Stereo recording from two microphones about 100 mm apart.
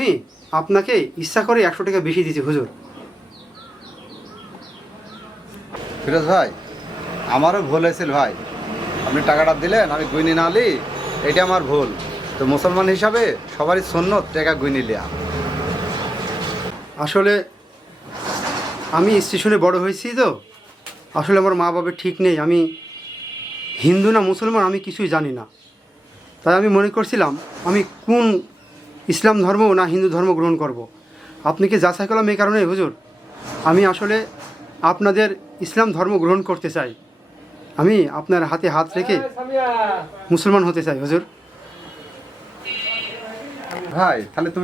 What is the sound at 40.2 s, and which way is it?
A man's voice, centre (ahead or behind).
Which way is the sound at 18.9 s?
Centre (ahead or behind).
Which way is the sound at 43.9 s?
10° right (ahead or behind).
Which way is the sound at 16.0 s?
45° right (ahead or behind).